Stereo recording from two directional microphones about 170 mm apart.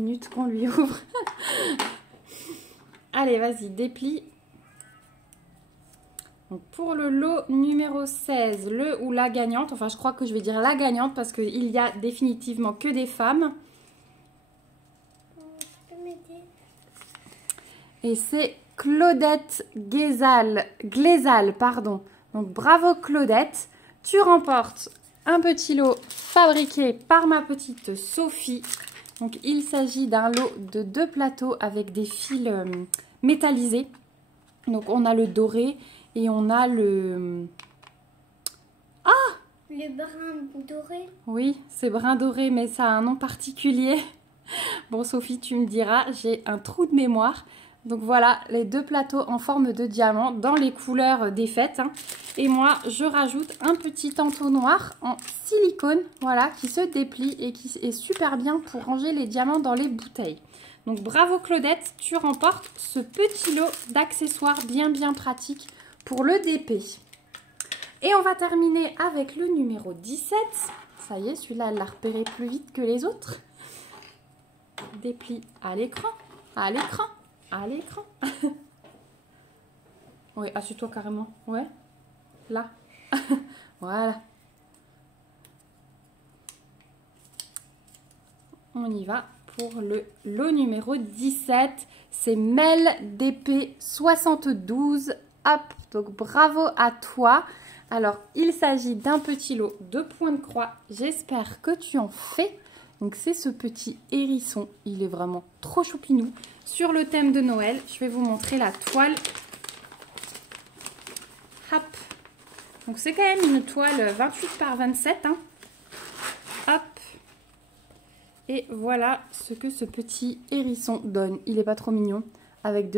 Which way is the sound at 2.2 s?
45° right (ahead or behind).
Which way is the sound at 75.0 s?
35° right (ahead or behind).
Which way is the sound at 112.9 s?
65° right (ahead or behind).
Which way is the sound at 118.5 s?
50° right (ahead or behind).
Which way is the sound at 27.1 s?
25° right (ahead or behind).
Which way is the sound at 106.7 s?
50° right (ahead or behind).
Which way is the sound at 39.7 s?
50° right (ahead or behind).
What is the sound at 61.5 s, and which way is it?
Speech, 35° right (ahead or behind).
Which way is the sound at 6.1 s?
35° right (ahead or behind).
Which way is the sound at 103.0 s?
25° right (ahead or behind).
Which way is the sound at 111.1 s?
65° right (ahead or behind).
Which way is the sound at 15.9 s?
40° right (ahead or behind).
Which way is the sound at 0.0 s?
15° right (ahead or behind).